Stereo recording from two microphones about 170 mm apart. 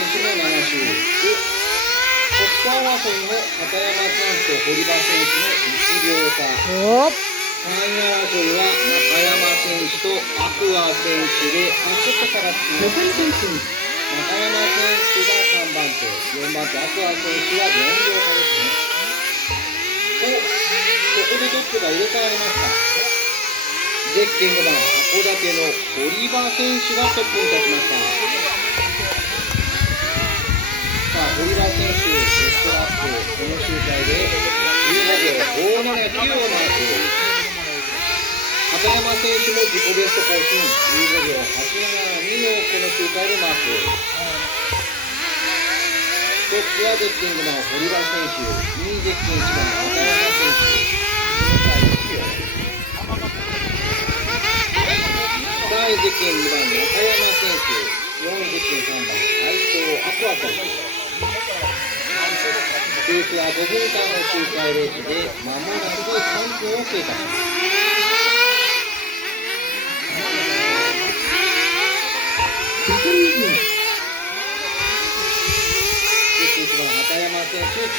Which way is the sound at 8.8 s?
55° left (ahead or behind).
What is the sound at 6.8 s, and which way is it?
Speech, 20° right (ahead or behind).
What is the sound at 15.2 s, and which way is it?
Speech, 40° right (ahead or behind).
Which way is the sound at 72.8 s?
60° left (ahead or behind).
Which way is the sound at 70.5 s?
5° left (ahead or behind).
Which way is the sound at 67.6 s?
5° left (ahead or behind).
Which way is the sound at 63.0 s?
70° right (ahead or behind).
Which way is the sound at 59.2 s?
65° right (ahead or behind).